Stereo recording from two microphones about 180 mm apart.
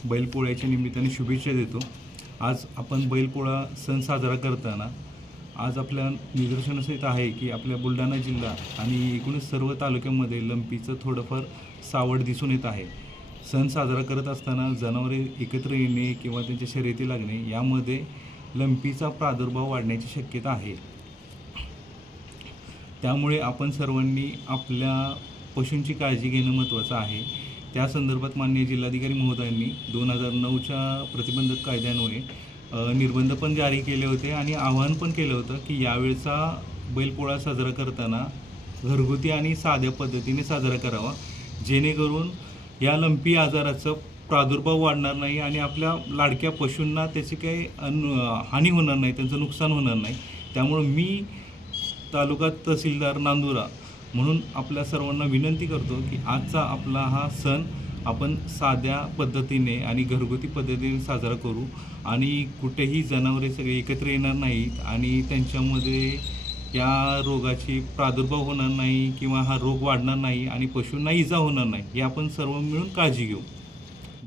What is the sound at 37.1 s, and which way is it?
A man's voice, 30° right (ahead or behind).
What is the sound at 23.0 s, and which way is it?
Speech, 30° right (ahead or behind).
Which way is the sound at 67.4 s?
35° right (ahead or behind).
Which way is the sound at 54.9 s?
35° right (ahead or behind).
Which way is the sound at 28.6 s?
35° right (ahead or behind).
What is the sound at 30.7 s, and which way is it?
Speech, 30° right (ahead or behind).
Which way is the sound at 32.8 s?
35° right (ahead or behind).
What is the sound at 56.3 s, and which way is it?
A man's voice, 35° right (ahead or behind).